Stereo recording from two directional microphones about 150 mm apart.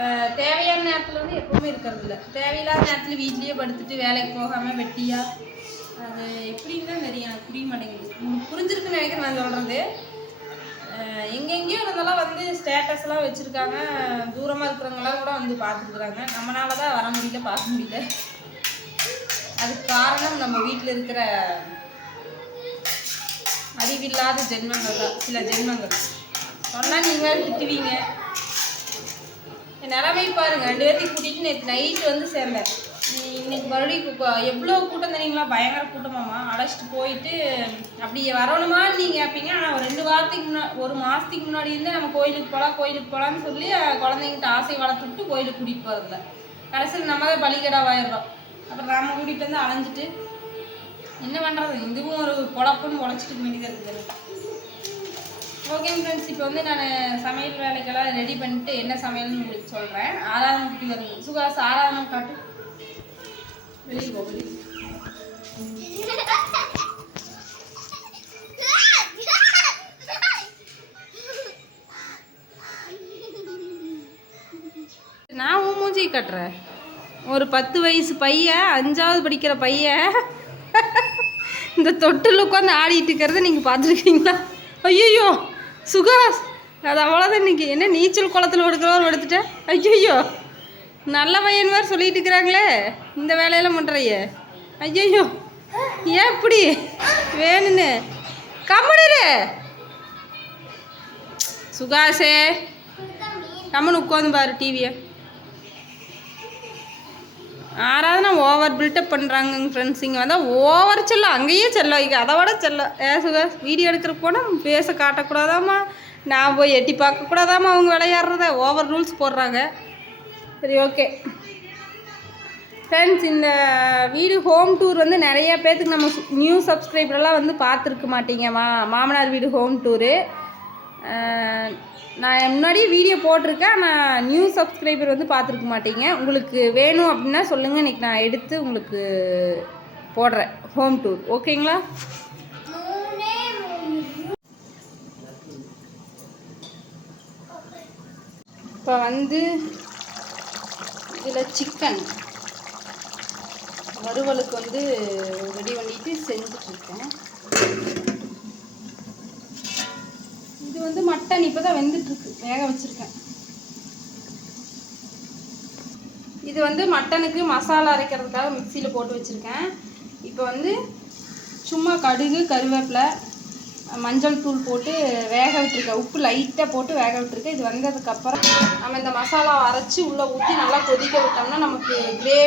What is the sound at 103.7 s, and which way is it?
Speech, centre (ahead or behind).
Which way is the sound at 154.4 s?
Centre (ahead or behind).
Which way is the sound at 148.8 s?
15° right (ahead or behind).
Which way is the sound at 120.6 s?
20° left (ahead or behind).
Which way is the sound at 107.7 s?
Centre (ahead or behind).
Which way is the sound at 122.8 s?
20° left (ahead or behind).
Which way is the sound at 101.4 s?
Centre (ahead or behind).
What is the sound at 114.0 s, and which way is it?
A woman's voice, 5° left (ahead or behind).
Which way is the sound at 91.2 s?
Centre (ahead or behind).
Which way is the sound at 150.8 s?
10° right (ahead or behind).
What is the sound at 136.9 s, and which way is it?
A woman's voice, 20° left (ahead or behind).